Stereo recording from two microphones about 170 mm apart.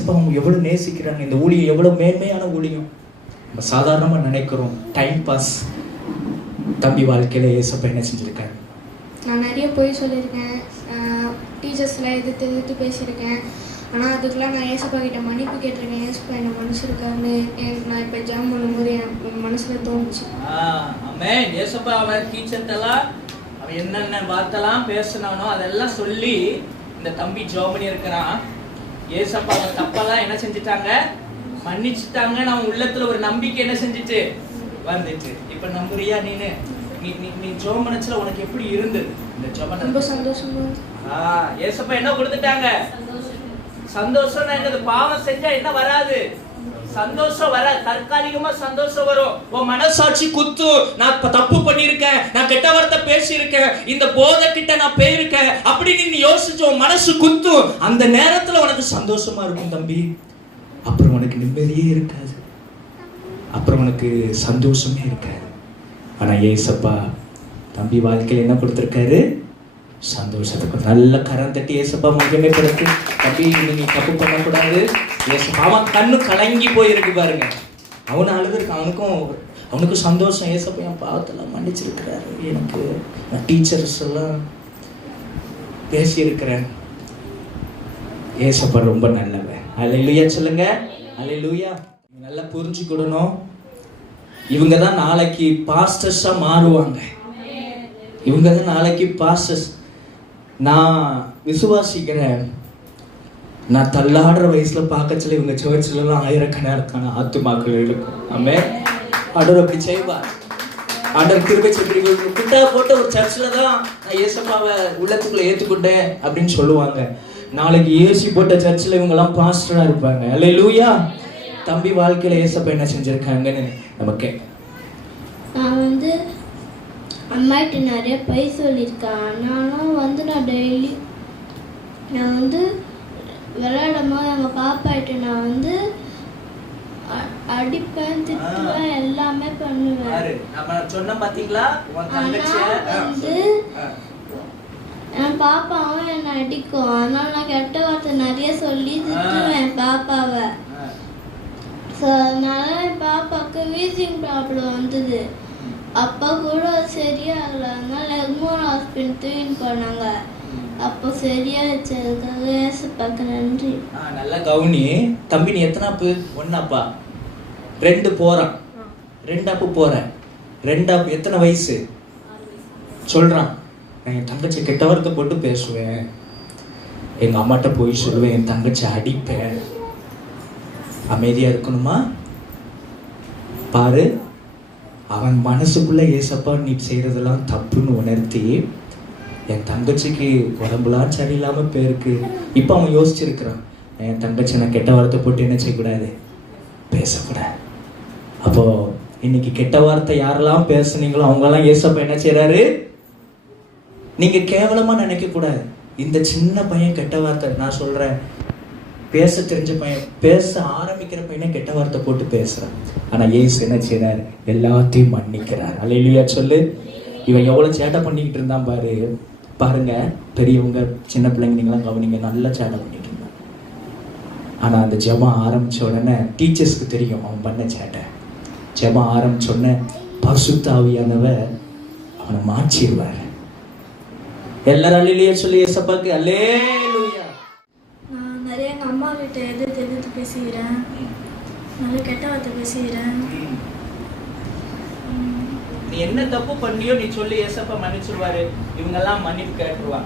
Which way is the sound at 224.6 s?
35° right (ahead or behind).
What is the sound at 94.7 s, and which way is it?
A man's voice, 35° right (ahead or behind).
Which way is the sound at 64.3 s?
35° right (ahead or behind).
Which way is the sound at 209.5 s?
35° right (ahead or behind).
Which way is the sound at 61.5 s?
35° right (ahead or behind).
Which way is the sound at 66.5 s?
35° right (ahead or behind).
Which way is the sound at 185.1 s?
35° right (ahead or behind).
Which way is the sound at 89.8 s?
35° right (ahead or behind).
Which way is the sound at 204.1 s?
35° right (ahead or behind).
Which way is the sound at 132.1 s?
35° right (ahead or behind).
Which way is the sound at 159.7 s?
35° right (ahead or behind).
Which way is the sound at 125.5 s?
35° right (ahead or behind).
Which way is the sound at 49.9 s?
35° right (ahead or behind).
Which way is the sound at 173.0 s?
35° right (ahead or behind).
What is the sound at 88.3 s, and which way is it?
Speech, 35° right (ahead or behind).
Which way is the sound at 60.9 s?
35° right (ahead or behind).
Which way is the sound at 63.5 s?
35° right (ahead or behind).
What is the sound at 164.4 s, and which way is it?
Speech, 35° right (ahead or behind).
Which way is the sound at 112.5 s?
35° right (ahead or behind).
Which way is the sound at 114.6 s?
35° right (ahead or behind).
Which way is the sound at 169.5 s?
35° right (ahead or behind).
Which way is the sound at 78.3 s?
35° right (ahead or behind).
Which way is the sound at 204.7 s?
35° right (ahead or behind).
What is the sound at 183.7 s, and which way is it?
Speech, 35° right (ahead or behind).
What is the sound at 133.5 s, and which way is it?
Speech, 35° right (ahead or behind).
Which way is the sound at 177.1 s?
35° right (ahead or behind).